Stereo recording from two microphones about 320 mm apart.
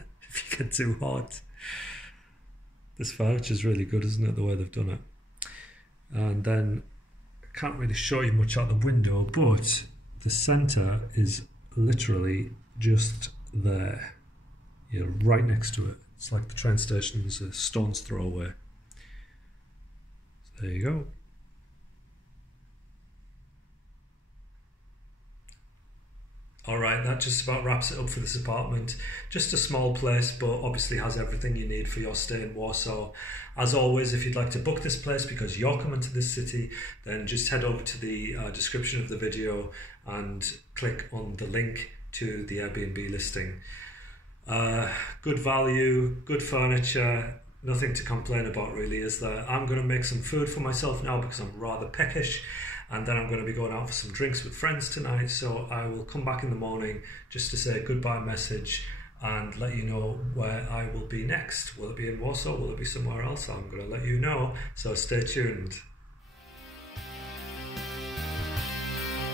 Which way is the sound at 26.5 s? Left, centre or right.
Centre.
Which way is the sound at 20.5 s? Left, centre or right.
Centre.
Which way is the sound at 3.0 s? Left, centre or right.
Centre.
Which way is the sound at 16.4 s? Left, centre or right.
Centre.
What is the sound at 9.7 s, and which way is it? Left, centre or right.
Speech, centre.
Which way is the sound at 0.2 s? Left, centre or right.
Centre.